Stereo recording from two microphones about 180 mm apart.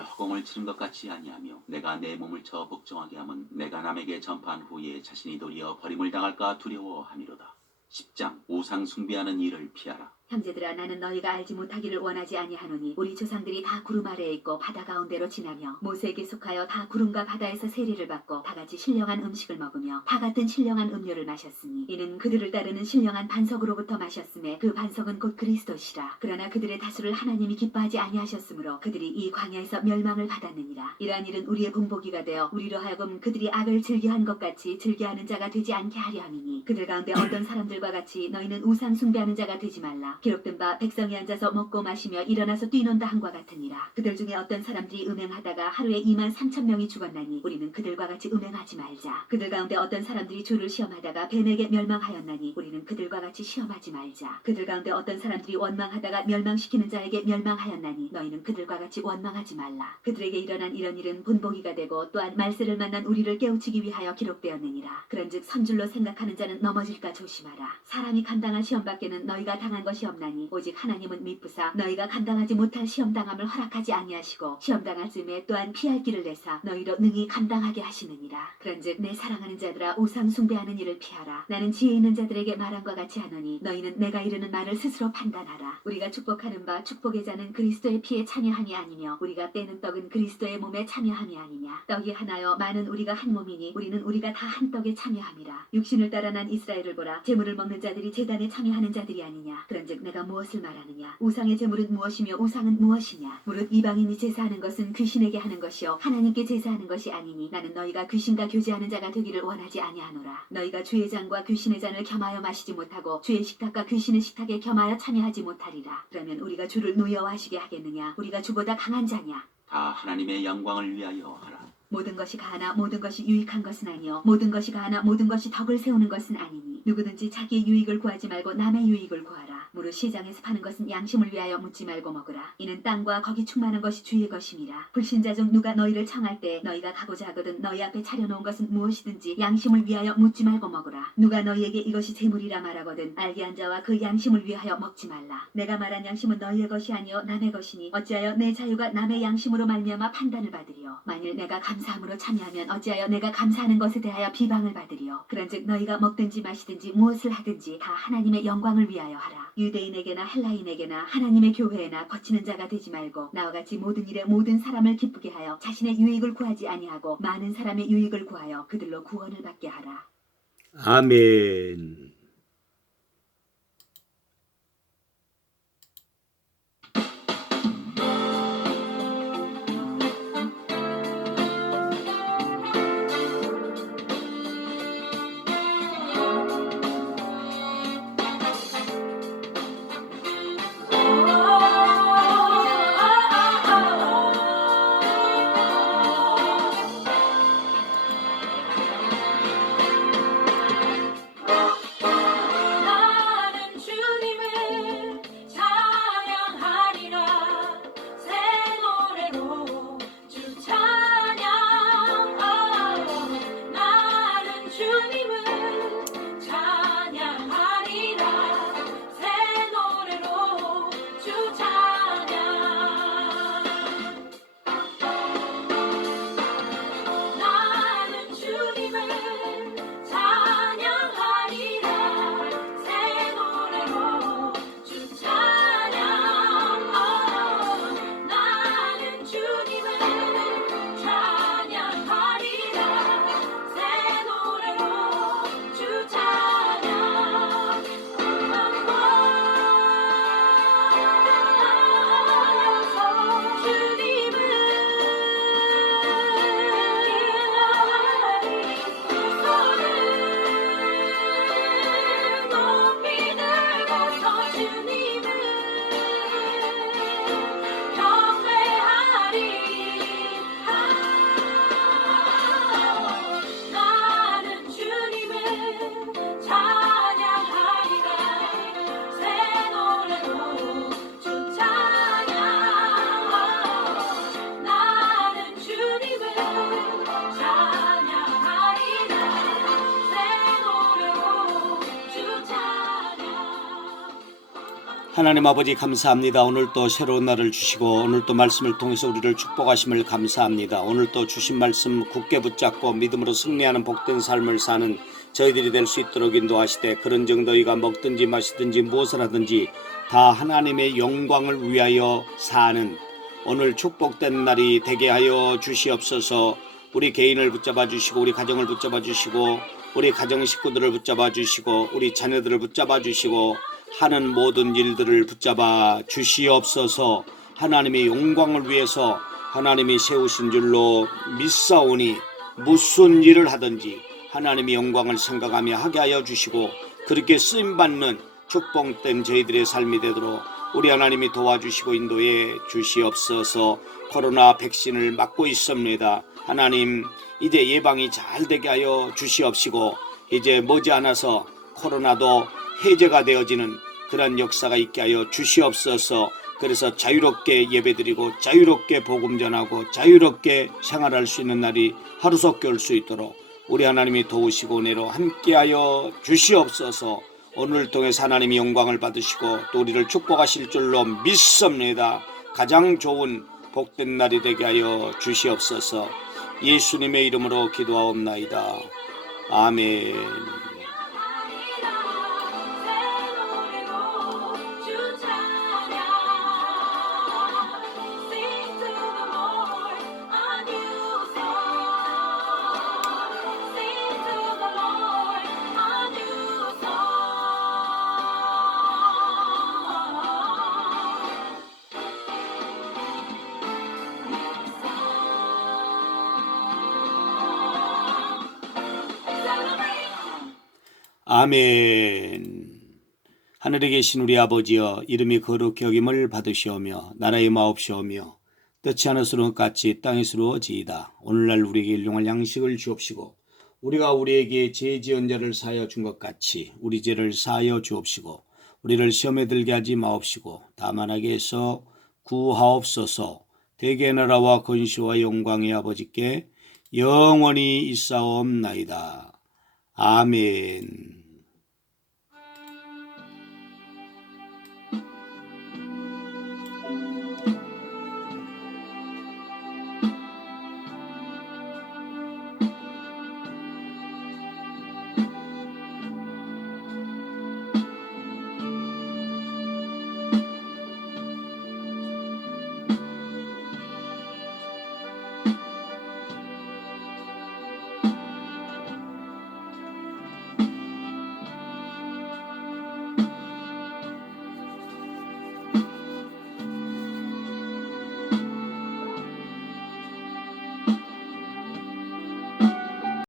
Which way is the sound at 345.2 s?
45° left (ahead or behind).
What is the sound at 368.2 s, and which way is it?
Speech, 35° left (ahead or behind).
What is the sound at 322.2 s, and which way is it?
Speech, 40° left (ahead or behind).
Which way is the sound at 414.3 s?
35° left (ahead or behind).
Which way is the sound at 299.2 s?
40° left (ahead or behind).